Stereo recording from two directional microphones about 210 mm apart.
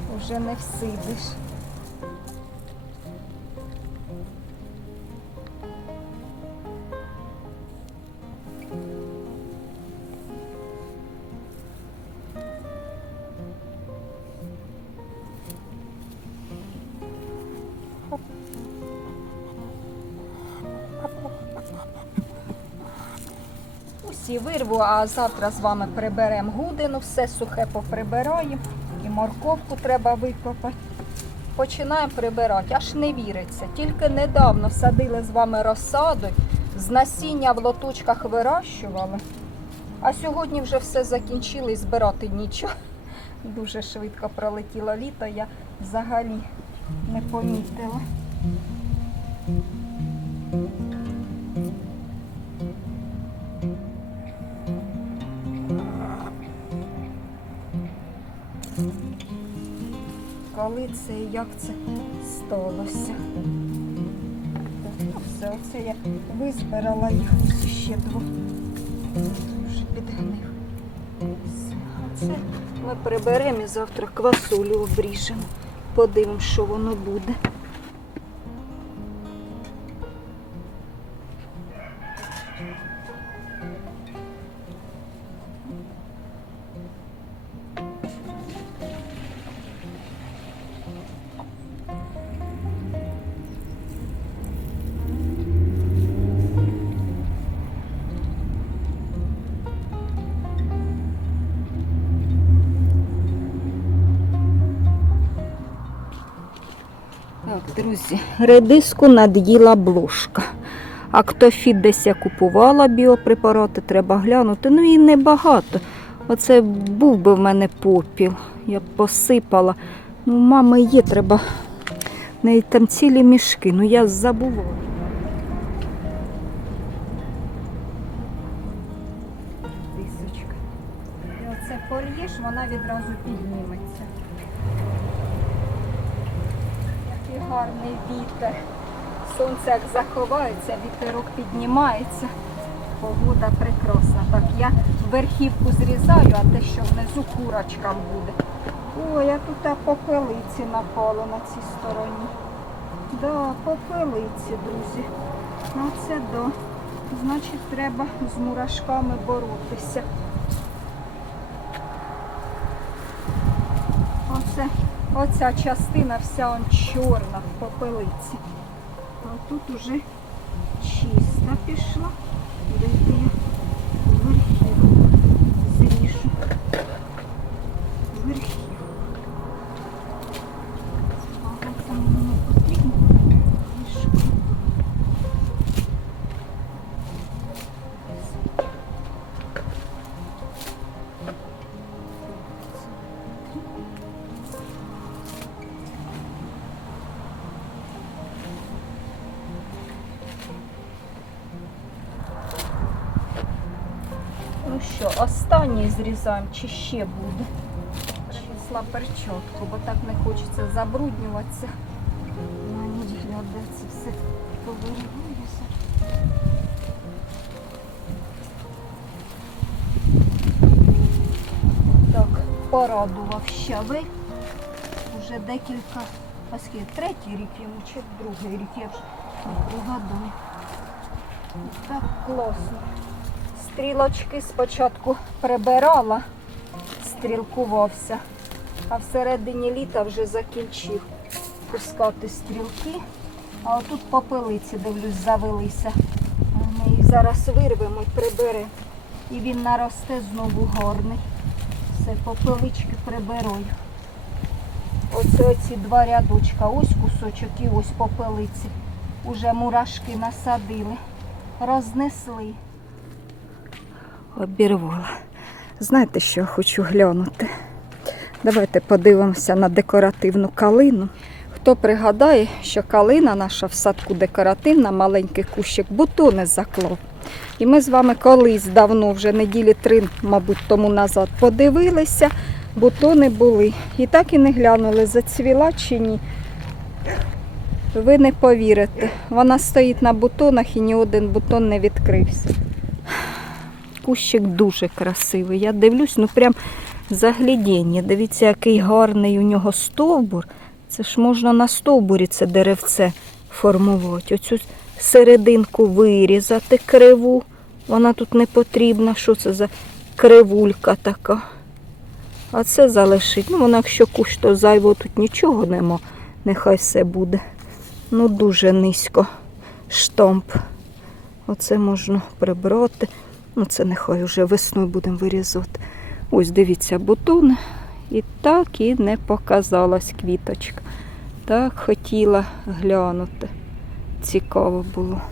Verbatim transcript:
Уже не всидиш. Усі вирву, а завтра з вами приберемо гудину, все сухе поприбираємо. І морковку треба викопати. Починаємо прибирати, аж не віриться. Тільки недавно садили з вами розсаду, з насіння в лоточках вирощували. А сьогодні вже все закінчили і збирати нічого. Дуже швидко пролетіло літо, я взагалі не помітила. Коли це і як це сталося. Ну все, оце я визбирала їх ще двох. Вже підгнив. Все. Оце ми приберемо і завтра квасолю обріжемо. Подивимо, що воно буде. Так, друзі, редиску над'їла блошка. Актофіт десь я купувала біопрепарати, треба глянути. Ну і небагато. Оце був би в мене попіл. Я посипала. Ну, мами є, треба. В неї там цілі мішки. Ну я забула. Редисочка. І оце польєш, вона відразу підніметься. Гарний вітер. Сонце як заховається, вітерок піднімається. Погода прекрасна. Так, я верхівку зрізаю, а те, що внизу курочкам буде. Ой, а тут попелиці напало на цій стороні. Да, попелиці, друзі. Ну це да. Значить, треба з мурашками боротися. Оце. Оця частина вся он чорна в попелиці. А тут уже чиста пішла. Дайте я верхівку зріжу. Верхівку. Багато мені не потрібно. І шкода. Ну що, останній зрізаємо, чи ще буде? Принесла перчатку, бо так не хочеться забруднюватися. На ніч глядаться, все повириваюся. Так, порадував щавель. Уже декілька, а скільки, третій рік йому, чи другий рік, я вже не пригадую. Так класно. Стрілочки спочатку прибирала, стрілкувався, а всередині літа вже закінчив пускати стрілки. А отут попелиці, дивлюсь, завелися. Ми їх зараз вирвемо і приберемо. І він наросте знову гарний. Все, попелички приберую. Оце оці два рядочка, ось кусочок і ось попелиці. Уже мурашки насадили, рознесли. Обірвала. Знаєте, що я хочу глянути? Давайте подивимося на декоративну калину. Хто пригадає, що калина наша в садку декоративна, маленький кущик, бутони заклав. І ми з вами колись давно, вже неділі три, мабуть, тому назад подивилися, бутони були. І так і не глянули, зацвіла чи ні. Ви не повірите, вона стоїть на бутонах і ні один бутон не відкрився. Кущик дуже красивий. Я дивлюсь, ну прям заглядіння. Дивіться, який гарний у нього стовбур. Це ж можна на стовбурі це деревце формувати. Оцю серединку вирізати криву. Вона тут не потрібна. Що це за кривулька така? А це залишить. Ну, вона, якщо кущ, то зайвого тут нічого нема. Нехай все буде. Ну, дуже низько штамп. Оце можна прибрати. Ну, це нехай вже весною будемо вирізати. Ось, дивіться, бутон. І так і не показалась квіточка. Так хотіла глянути. Цікаво було.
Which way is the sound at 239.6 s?
5° left (ahead or behind).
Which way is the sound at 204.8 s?
Centre (ahead or behind).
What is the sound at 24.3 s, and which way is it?
A woman's voice, 10° left (ahead or behind).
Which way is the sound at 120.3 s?
10° left (ahead or behind).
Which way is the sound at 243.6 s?
5° right (ahead or behind).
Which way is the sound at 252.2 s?
5° left (ahead or behind).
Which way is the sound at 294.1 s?
10° left (ahead or behind).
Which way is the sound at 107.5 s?
45° left (ahead or behind).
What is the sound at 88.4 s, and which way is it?
Music, centre (ahead or behind).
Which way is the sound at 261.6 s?
5° left (ahead or behind).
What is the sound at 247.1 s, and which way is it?
Speech, 5° left (ahead or behind).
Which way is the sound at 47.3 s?
10° left (ahead or behind).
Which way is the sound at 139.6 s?
5° left (ahead or behind).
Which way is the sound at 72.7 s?
10° left (ahead or behind).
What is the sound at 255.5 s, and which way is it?
Speech, 5° left (ahead or behind).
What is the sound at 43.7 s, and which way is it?
A woman's voice, 10° left (ahead or behind).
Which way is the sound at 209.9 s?
10° left (ahead or behind).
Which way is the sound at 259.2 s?
5° left (ahead or behind).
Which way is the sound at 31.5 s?
10° left (ahead or behind).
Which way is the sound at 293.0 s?
Centre (ahead or behind).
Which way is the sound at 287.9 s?
5° right (ahead or behind).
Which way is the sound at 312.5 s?
5° left (ahead or behind).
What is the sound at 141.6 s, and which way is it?
Speech, 5° left (ahead or behind).